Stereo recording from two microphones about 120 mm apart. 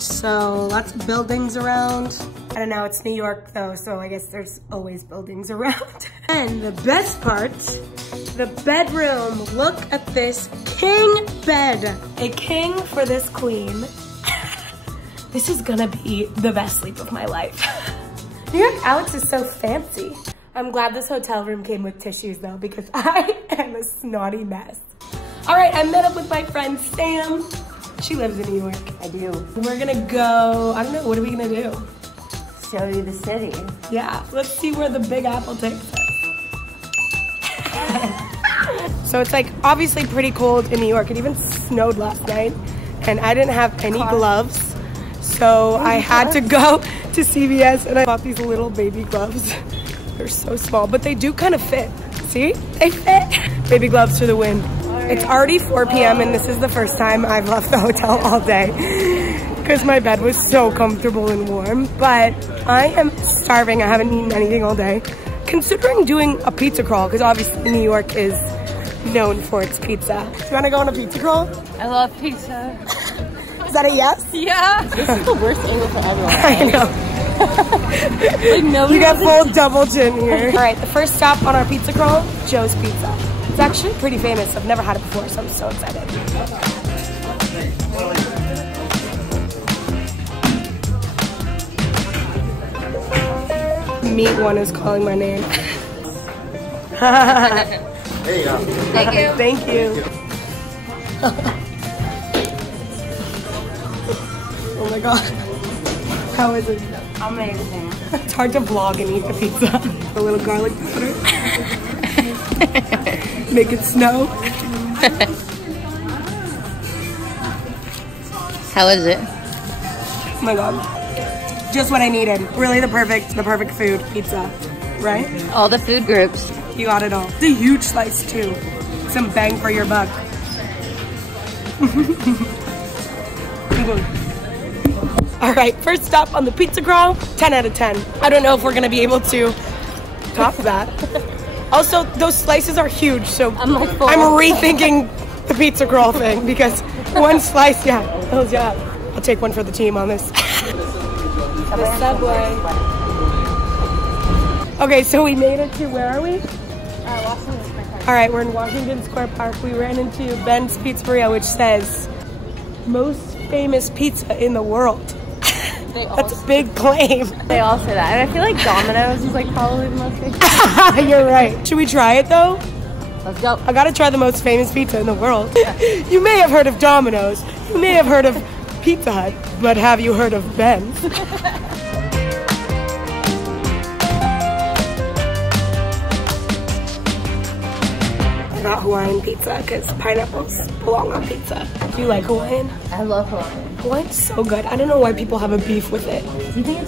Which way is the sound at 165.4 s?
Centre (ahead or behind).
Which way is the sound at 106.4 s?
30° left (ahead or behind).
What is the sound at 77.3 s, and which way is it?
Speech, 35° right (ahead or behind).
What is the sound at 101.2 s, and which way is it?
Speech, 45° left (ahead or behind).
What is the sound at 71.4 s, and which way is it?
Speech, 5° left (ahead or behind).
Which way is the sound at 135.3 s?
Centre (ahead or behind).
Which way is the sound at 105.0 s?
30° left (ahead or behind).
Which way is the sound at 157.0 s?
25° left (ahead or behind).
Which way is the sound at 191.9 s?
5° left (ahead or behind).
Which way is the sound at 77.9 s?
Centre (ahead or behind).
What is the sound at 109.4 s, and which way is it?
A woman's voice, 10° right (ahead or behind).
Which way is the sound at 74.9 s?
15° right (ahead or behind).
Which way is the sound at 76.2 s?
15° right (ahead or behind).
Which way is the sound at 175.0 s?
Centre (ahead or behind).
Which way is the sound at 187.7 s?
Centre (ahead or behind).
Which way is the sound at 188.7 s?
15° right (ahead or behind).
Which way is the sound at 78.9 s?
20° right (ahead or behind).